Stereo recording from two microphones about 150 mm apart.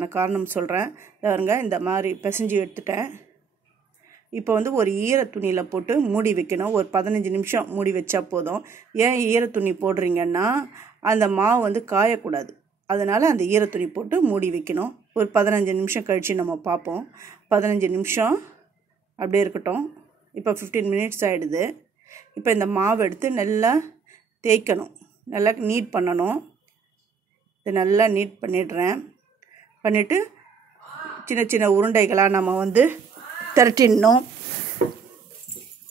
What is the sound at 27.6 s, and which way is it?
Speech, 20° right (ahead or behind).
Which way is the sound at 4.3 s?
15° right (ahead or behind).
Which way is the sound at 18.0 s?
15° right (ahead or behind).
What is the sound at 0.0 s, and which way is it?
Speech, 15° right (ahead or behind).